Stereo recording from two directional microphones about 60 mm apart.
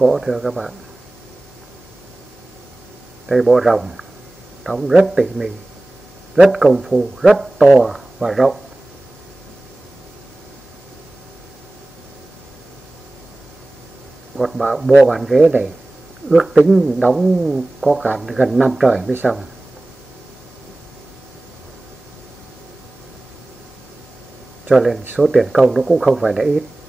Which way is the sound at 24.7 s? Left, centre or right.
Centre.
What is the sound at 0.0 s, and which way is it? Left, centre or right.
Speech, centre.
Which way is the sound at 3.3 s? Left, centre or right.
Centre.